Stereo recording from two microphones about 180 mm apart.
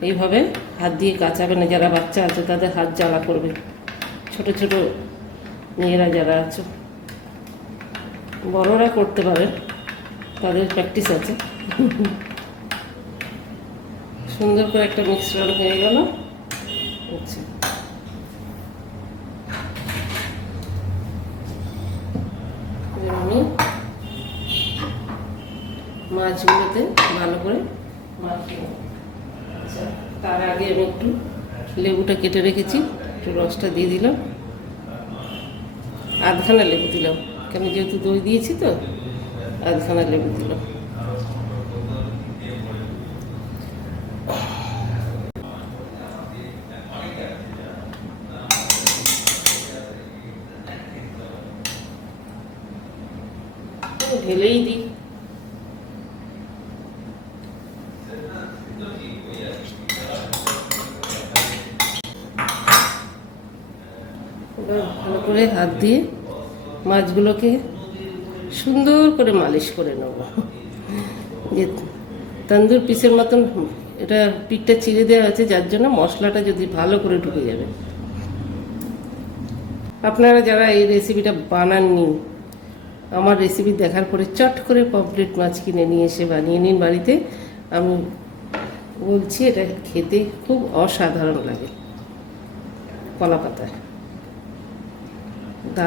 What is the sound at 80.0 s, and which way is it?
A woman's voice, 55° left (ahead or behind).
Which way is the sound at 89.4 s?
45° left (ahead or behind).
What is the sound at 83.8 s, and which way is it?
A woman's voice, 55° left (ahead or behind).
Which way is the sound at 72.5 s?
55° left (ahead or behind).